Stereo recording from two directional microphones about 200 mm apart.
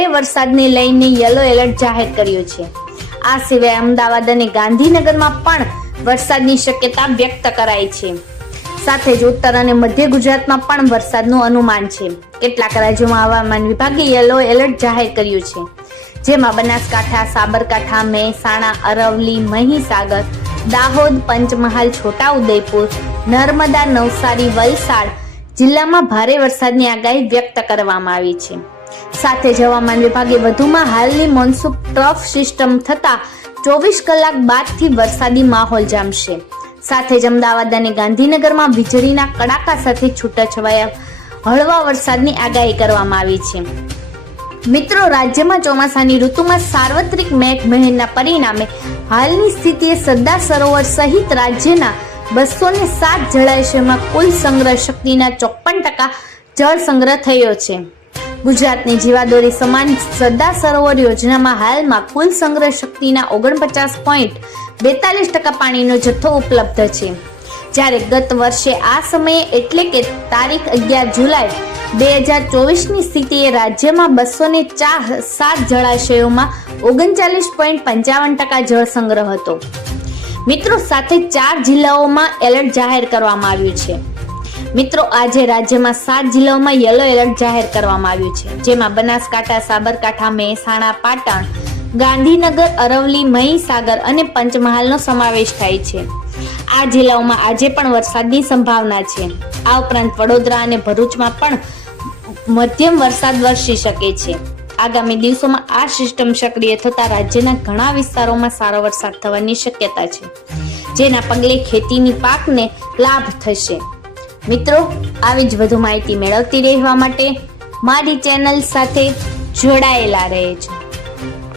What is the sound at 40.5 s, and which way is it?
A woman's voice, 20° left (ahead or behind).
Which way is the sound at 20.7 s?
20° left (ahead or behind).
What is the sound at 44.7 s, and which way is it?
A woman's voice, 15° left (ahead or behind).